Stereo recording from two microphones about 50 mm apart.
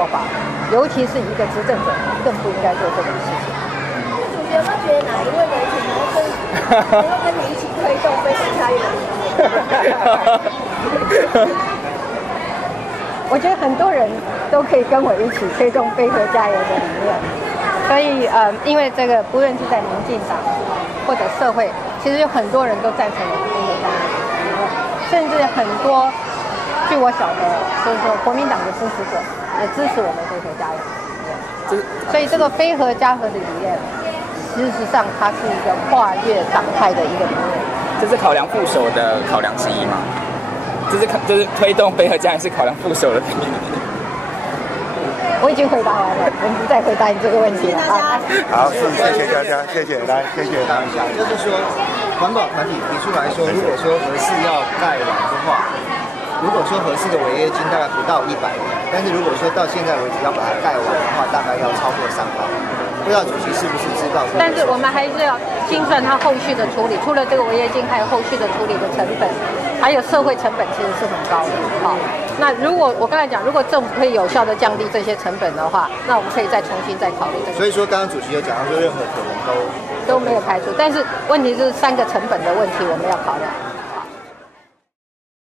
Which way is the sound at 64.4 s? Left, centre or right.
Centre.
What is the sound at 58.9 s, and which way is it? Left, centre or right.
Speech, left.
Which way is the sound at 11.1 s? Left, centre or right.
Right.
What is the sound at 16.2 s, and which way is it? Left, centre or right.
Speech, left.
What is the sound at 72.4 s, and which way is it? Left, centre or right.
A woman's voice, right.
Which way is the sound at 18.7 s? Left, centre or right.
Left.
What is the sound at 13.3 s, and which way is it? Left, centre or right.
A woman's voice, centre.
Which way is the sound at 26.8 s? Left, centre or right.
Centre.